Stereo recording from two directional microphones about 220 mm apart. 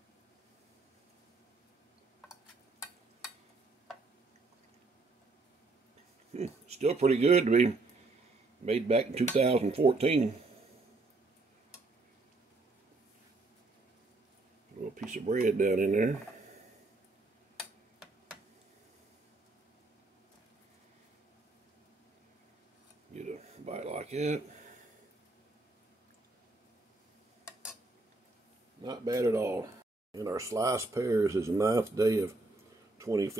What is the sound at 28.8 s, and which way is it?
Speech, 15° right (ahead or behind).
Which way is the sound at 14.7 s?
35° right (ahead or behind).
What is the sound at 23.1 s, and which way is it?
Speech, 30° right (ahead or behind).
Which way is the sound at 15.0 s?
35° right (ahead or behind).